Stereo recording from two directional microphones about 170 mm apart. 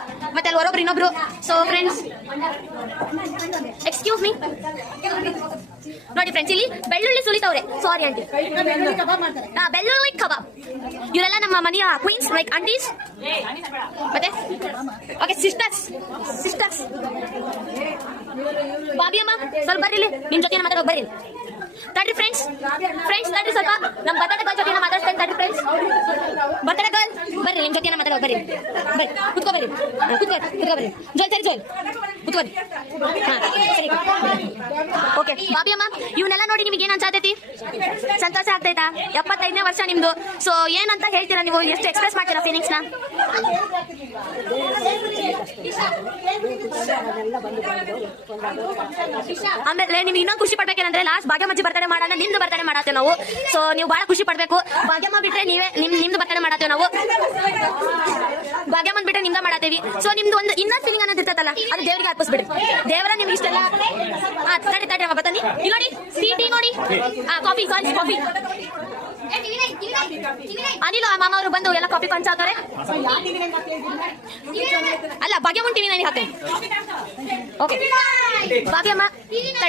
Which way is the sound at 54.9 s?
15° right (ahead or behind).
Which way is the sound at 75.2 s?
Centre (ahead or behind).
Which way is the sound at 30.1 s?
45° left (ahead or behind).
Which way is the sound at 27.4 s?
30° left (ahead or behind).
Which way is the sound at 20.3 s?
35° left (ahead or behind).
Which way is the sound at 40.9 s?
10° left (ahead or behind).